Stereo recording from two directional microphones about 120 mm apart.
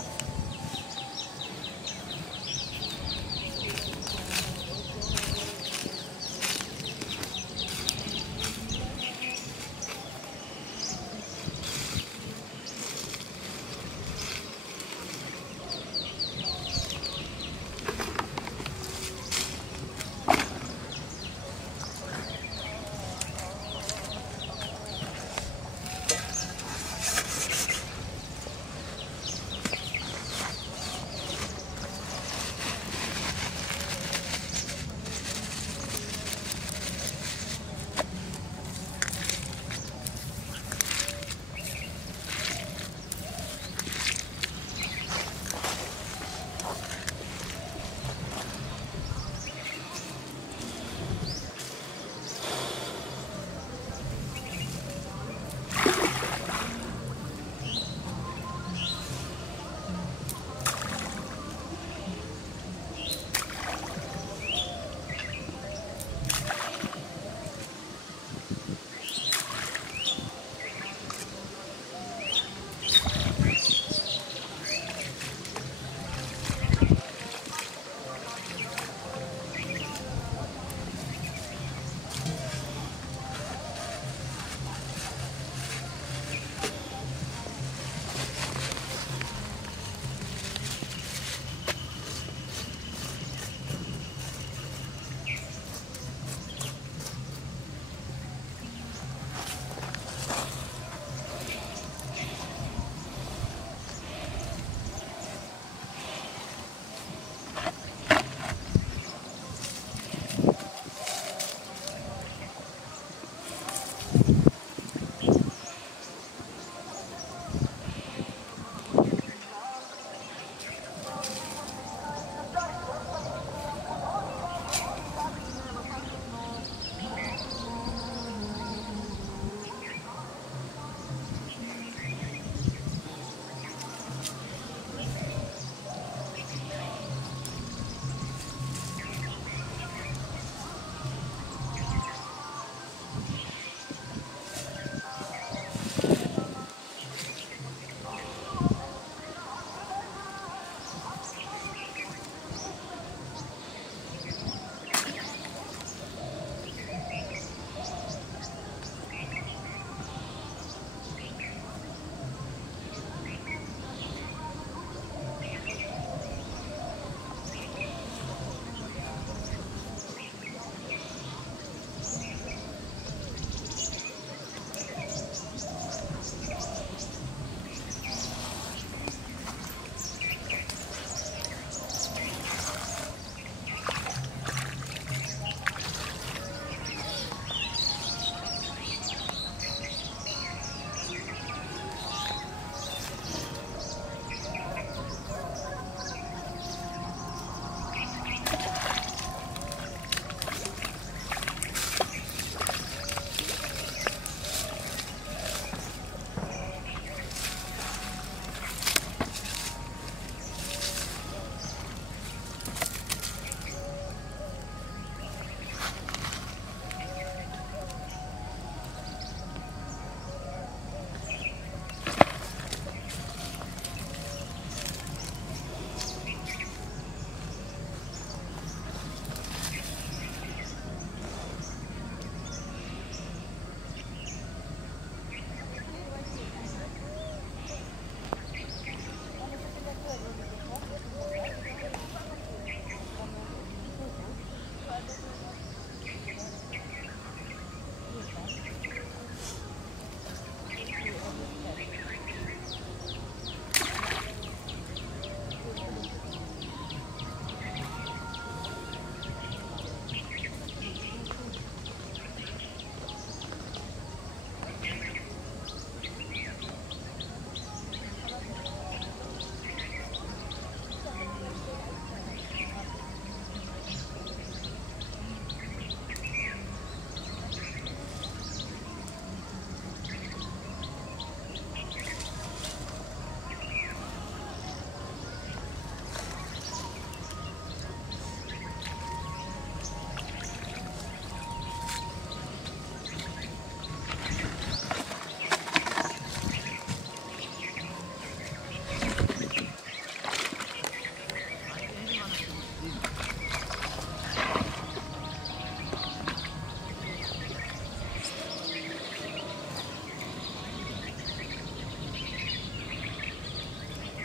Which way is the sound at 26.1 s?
5° right (ahead or behind).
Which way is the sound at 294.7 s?
Centre (ahead or behind).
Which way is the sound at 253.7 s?
10° left (ahead or behind).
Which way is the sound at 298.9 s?
Centre (ahead or behind).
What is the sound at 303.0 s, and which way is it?
Horse, centre (ahead or behind).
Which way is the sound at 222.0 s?
10° left (ahead or behind).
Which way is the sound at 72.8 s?
15° left (ahead or behind).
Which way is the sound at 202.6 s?
15° left (ahead or behind).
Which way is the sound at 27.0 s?
Centre (ahead or behind).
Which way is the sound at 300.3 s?
Centre (ahead or behind).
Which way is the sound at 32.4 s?
10° left (ahead or behind).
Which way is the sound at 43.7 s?
5° left (ahead or behind).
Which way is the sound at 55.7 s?
15° left (ahead or behind).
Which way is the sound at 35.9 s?
5° left (ahead or behind).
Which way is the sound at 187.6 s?
15° left (ahead or behind).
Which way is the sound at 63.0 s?
10° left (ahead or behind).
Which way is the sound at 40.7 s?
10° left (ahead or behind).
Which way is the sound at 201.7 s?
Centre (ahead or behind).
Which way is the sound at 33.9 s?
10° left (ahead or behind).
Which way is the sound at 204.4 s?
Centre (ahead or behind).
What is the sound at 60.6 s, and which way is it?
Music, 20° left (ahead or behind).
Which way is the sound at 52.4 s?
5° left (ahead or behind).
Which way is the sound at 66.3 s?
10° left (ahead or behind).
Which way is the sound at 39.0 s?
10° left (ahead or behind).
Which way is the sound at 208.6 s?
Centre (ahead or behind).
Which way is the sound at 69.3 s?
15° left (ahead or behind).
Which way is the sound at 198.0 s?
15° left (ahead or behind).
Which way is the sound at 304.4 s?
Centre (ahead or behind).